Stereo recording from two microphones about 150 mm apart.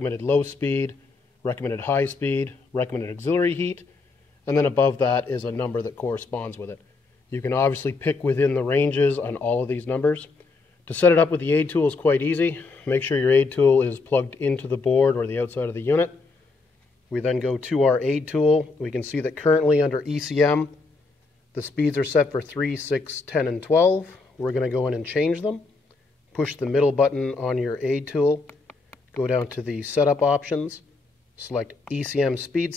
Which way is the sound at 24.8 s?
Centre (ahead or behind).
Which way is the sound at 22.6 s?
30° left (ahead or behind).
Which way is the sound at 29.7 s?
5° right (ahead or behind).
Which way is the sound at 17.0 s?
5° left (ahead or behind).